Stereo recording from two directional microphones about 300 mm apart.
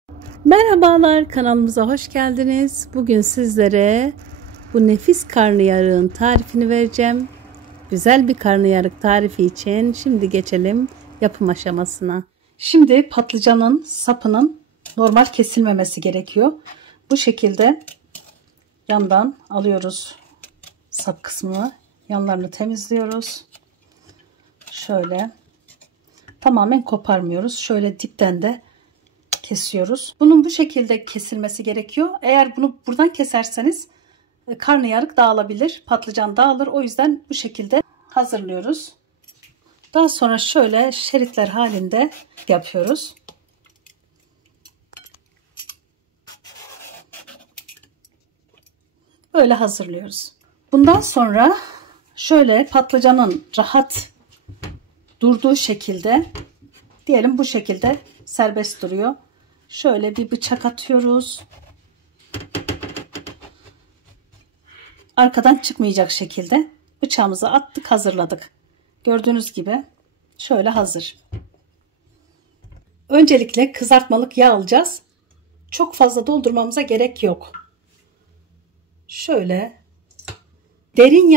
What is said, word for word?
Merhabalar, kanalımıza hoş geldiniz. Bugün sizlere bu nefis karnıyarığın tarifini vereceğim. Güzel bir karnıyarık tarifi için şimdi geçelim yapım aşamasına. Şimdi patlıcanın sapının normal kesilmemesi gerekiyor. Bu şekilde yandan alıyoruz sap kısmını, yanlarını temizliyoruz. Şöyle tamamen koparmıyoruz. Şöyle dipten de kesiyoruz. Bunun bu şekilde kesilmesi gerekiyor. Eğer bunu buradan keserseniz karnıyarık dağılabilir, patlıcan dağılır. O yüzden bu şekilde hazırlıyoruz. Daha sonra şöyle şeritler halinde yapıyoruz. Böyle hazırlıyoruz. Bundan sonra şöyle patlıcanın rahat durduğu şekilde, diyelim bu şekilde serbest duruyor. Şöyle bir bıçak atıyoruz. Arkadan çıkmayacak şekilde bıçağımızı attık, hazırladık. Gördüğünüz gibi şöyle hazır. Öncelikle kızartmalık yağ alacağız. Çok fazla doldurmamıza gerek yok. Şöyle derin yağ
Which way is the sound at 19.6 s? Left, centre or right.
Centre.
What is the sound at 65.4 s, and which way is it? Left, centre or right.
Speech, centre.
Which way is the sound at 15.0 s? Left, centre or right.
Centre.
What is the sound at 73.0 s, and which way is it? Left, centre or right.
Speech, right.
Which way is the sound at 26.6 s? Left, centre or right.
Centre.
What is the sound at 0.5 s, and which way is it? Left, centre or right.
A woman's voice, centre.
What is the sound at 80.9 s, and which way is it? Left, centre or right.
Speech, right.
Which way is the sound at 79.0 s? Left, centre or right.
Right.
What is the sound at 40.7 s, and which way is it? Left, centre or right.
Speech, centre.